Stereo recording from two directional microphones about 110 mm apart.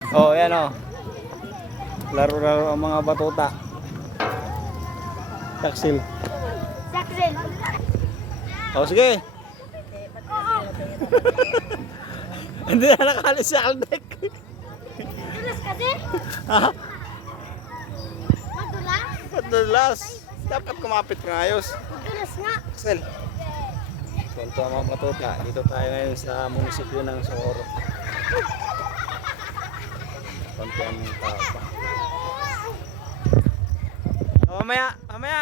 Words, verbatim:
Oh, yan oh. Laro-laro ang mga batuta. Taksil. Taksil. Oh, sige. Hindi na nakalis si Aldec. Madulas kasi? Ha? Madulas? Madulas. Dapat kumapit ka ayos. Madulas nga. Taksil. Tunto ang mga batuta. Dito tayo ngayon sa munisipyo ng Socorro. Konti ang tao pa. Oh, mamaya, mamaya.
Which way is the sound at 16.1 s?
45° left (ahead or behind).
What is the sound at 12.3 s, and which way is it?
Speech, 55° left (ahead or behind).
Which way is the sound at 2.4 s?
20° left (ahead or behind).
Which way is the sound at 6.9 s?
20° left (ahead or behind).